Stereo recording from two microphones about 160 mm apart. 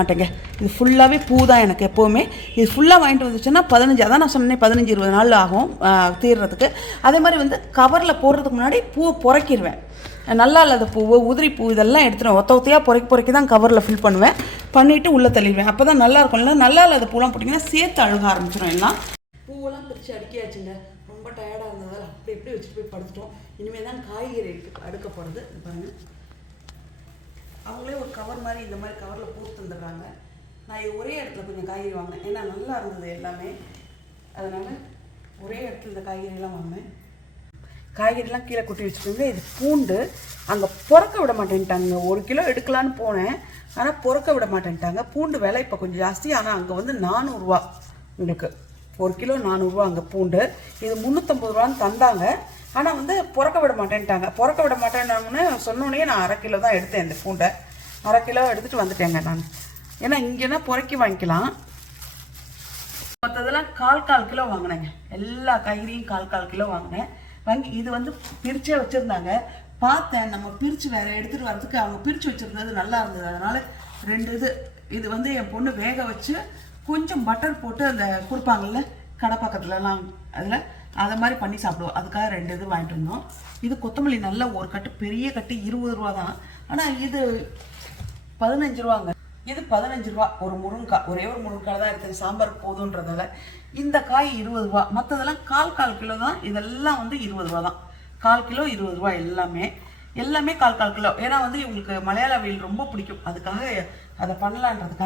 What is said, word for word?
மாட்டேங்க. இது ஃபுல்லாகவே பூ தான் எனக்கு எப்போவுமே. இது ஃபுல்லாக வாங்கிட்டு வந்துச்சுன்னா பதினஞ்சு, அதான் நான் சொன்னேன் பதினஞ்சு இருபது நாள் ஆகும் தீர்றதுக்கு. அதே மாதிரி வந்து கவரில் போடுறதுக்கு முன்னாடி பூவை புறக்கிடுவேன். நல்லா இல்லாத பூவு, உதிரி பூ இதெல்லாம் எடுத்துருவேன். ஒத்த ஒத்தையாக பொறைக்கி பொறைக்கி தான் கவரில் ஃபில் பண்ணுவேன். பண்ணிவிட்டு உள்ளே தள்ளிடுவேன். அப்போ தான் நல்லாயிருக்கும். இல்லை நல்லா இல்லாத பூலாம் போட்டிங்கன்னா சேர்த்து அழுக ஆரம்பிச்சிடும். எல்லாம் பூவெல்லாம் பிரித்து அடுக்கியாச்சுங்க. ரொம்ப டயர்டாக இருந்ததால் அப்படி எப்படி வச்சுட்டு போய் படுத்துட்டோம். இனிமேல் தான் காய்கறி எடுத்து அடுக்க போகிறது. பாருங்கள், அவங்களே ஒரு கவர் மாதிரி இந்த மாதிரி கவரில் போட்டு தந்துடுறாங்க. நான் ஒரே இடத்துல கொஞ்சம் காய்கறி வாங்கினேன். ஏன்னா நல்லா இருந்தது எல்லாமே. அதனால் ஒரே இடத்துல இந்த காய்கறிலாம் வாங்கினேன். காய்கறிலாம் கீழே கொட்டி வச்சுக்கோங்க. இது பூண்டு அங்கே பொறக்க விட மாட்டேன்ட்டாங்க. ஒரு கிலோ எடுக்கலான்னு போனேன், ஆனால் பொறக்க விட மாட்டேன்ட்டாங்க. பூண்டு விலை இப்போ கொஞ்சம் ஜாஸ்தி. ஆனால் அங்கே வந்து நானூறுரூவா, உங்களுக்கு ஒரு கிலோ நானூறுரூவா அங்கே பூண்டு. இது முந்நூற்றம்பது ரூபான்னு தந்தாங்க. ஆனால் வந்து பொறக்க விட மாட்டேன்ட்டாங்க. பொறக்க விட மாட்டேன்னாங்கன்னு சொன்னோன்னே நான் அரை கிலோ தான் எடுத்தேன். இந்த பூண்டை அரை கிலோ எடுத்துகிட்டு வந்துட்டேங்க நான். ஏன்னா இங்கேனா பொறக்கி வாங்கிக்கலாம். மற்றதெல்லாம் கால் கால் கிலோ வாங்கினேங்க. எல்லா காய்கறியும் கால் கால் கிலோ வாங்கினேன். வாங்கி இது வந்து பிரிச்சே வச்சுருந்தாங்க. பார்த்தேன் நம்ம பிரித்து வேறு எடுத்துகிட்டு வரதுக்கு. அவங்க பிரித்து வச்சுருந்தது நல்லா இருந்தது. அதனால் ரெண்டு இது இது வந்து என் பொண்ணு வேக வச்சு கொஞ்சம் பட்டர் போட்டு அந்த கொடுப்பாங்கள்ல கடை பக்கத்துலலாம், அதில் அதை மாதிரி பண்ணி சாப்பிடுவோம். அதுக்காக ரெண்டு இது வாங்கிட்டு இருந்தோம். இது கொத்தமல்லி நல்ல ஒரு கட்டு, பெரிய கட்டு இருபது ரூபா தான். ஆனால் இது பதினஞ்சு ரூபாங்க. இது பதினஞ்சு ரூபா ஒரு முருங்கைக்காய். ஒரே ஒரு முருங்கைக்காய் தான் எடுத்தேன், சாம்பார் போதுன்றதால. இந்த காய் இருபது ரூபா. மற்றதெல்லாம் கால் கால் கிலோ தான். இதெல்லாம் வந்து இருபது ரூபா தான். கால் கிலோ இருபது ரூபா எல்லாமே எல்லாமே கால் கால் கிலோ. ஏன்னா வந்து இவங்களுக்கு மலையாள வெயில் ரொம்ப பிடிக்கும். அதுக்காக அதை பண்ணலான்றதுக்காக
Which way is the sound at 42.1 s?
10° left (ahead or behind).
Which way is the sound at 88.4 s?
10° right (ahead or behind).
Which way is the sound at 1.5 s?
35° left (ahead or behind).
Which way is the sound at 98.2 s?
10° left (ahead or behind).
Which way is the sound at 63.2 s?
10° left (ahead or behind).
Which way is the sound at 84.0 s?
5° right (ahead or behind).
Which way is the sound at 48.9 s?
15° left (ahead or behind).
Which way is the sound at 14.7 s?
45° left (ahead or behind).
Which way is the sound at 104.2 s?
20° left (ahead or behind).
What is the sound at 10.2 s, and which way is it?
A woman's voice, 30° left (ahead or behind).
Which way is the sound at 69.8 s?
20° right (ahead or behind).